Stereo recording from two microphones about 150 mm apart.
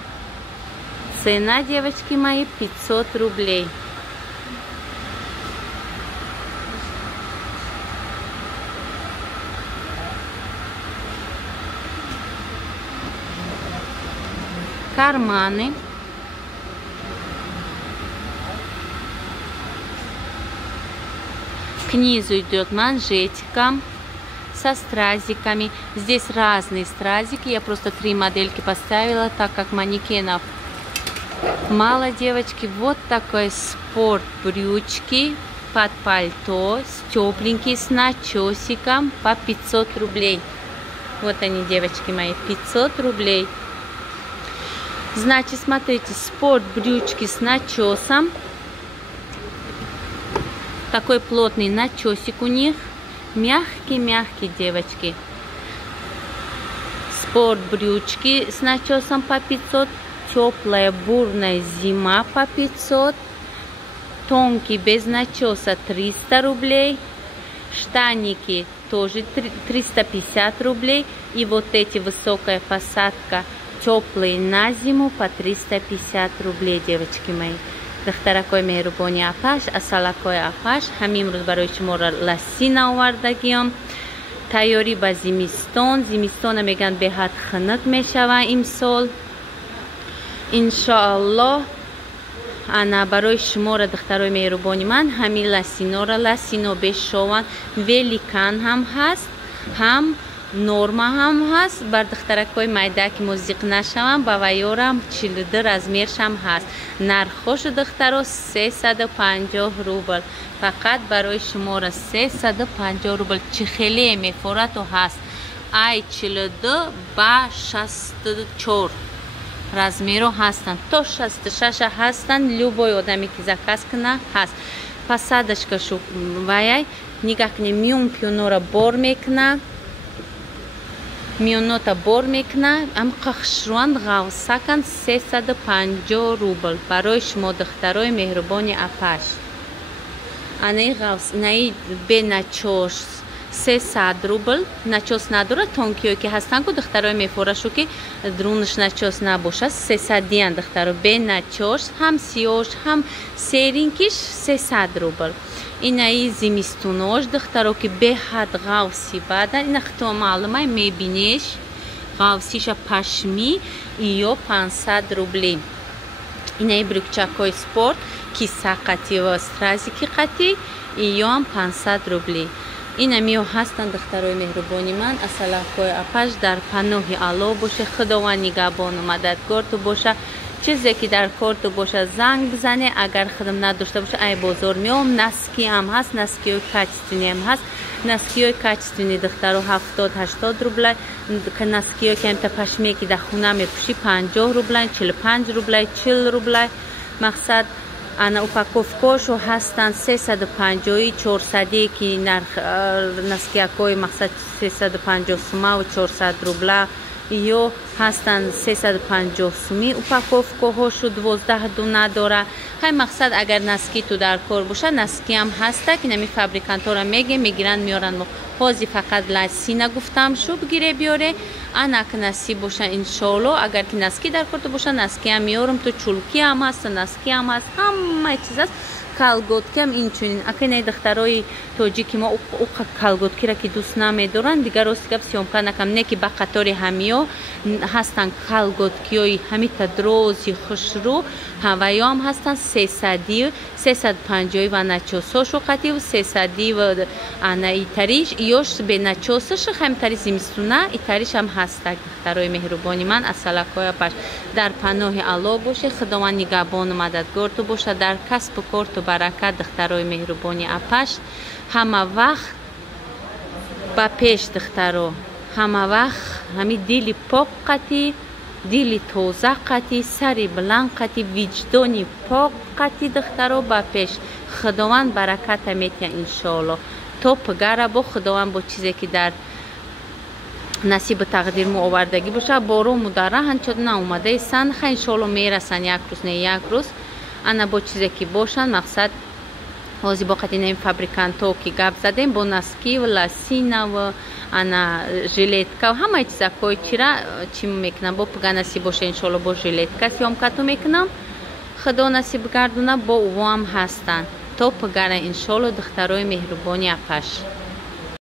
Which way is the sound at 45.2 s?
5° left (ahead or behind).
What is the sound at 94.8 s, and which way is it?
A woman's voice, 10° left (ahead or behind).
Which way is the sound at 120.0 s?
5° right (ahead or behind).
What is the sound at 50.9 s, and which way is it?
Speech, 5° left (ahead or behind).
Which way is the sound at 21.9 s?
5° left (ahead or behind).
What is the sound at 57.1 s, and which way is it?
Speech, 5° left (ahead or behind).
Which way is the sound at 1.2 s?
10° left (ahead or behind).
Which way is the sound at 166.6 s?
Centre (ahead or behind).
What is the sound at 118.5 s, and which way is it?
Speech, centre (ahead or behind).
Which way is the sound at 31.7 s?
Centre (ahead or behind).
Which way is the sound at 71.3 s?
10° left (ahead or behind).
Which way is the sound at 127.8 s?
15° left (ahead or behind).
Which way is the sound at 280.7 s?
5° left (ahead or behind).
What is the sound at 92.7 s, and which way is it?
A woman's voice, 10° left (ahead or behind).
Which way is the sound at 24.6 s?
5° left (ahead or behind).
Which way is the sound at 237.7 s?
10° right (ahead or behind).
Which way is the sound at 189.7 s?
10° left (ahead or behind).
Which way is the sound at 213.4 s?
5° left (ahead or behind).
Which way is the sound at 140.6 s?
20° right (ahead or behind).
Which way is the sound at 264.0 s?
Centre (ahead or behind).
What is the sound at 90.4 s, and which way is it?
A woman's voice, 10° left (ahead or behind).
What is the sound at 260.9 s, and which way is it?
Speech, centre (ahead or behind).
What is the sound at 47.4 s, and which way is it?
Speech, 5° left (ahead or behind).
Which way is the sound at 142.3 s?
5° right (ahead or behind).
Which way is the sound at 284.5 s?
5° left (ahead or behind).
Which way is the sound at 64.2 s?
10° left (ahead or behind).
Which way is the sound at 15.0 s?
Centre (ahead or behind).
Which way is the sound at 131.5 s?
Centre (ahead or behind).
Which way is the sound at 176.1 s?
5° right (ahead or behind).